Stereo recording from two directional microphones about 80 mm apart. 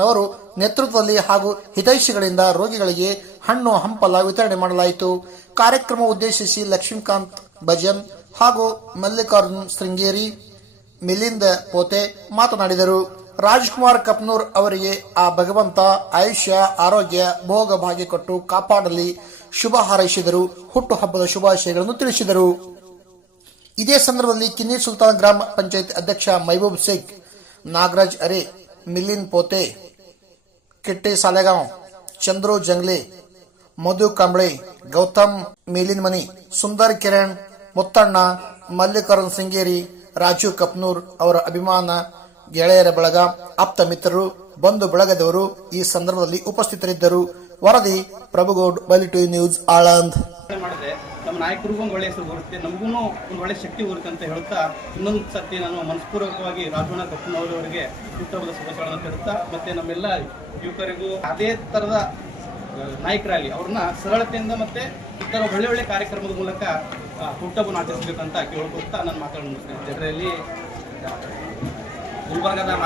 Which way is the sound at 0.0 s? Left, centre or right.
Right.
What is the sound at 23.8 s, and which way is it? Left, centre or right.
Speech, right.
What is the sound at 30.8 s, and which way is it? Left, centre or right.
A man's voice, right.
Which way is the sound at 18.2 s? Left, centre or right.
Right.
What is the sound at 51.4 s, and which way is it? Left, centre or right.
Speech, centre.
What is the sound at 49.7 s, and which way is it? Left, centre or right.
Mantra, right.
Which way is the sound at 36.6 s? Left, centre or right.
Right.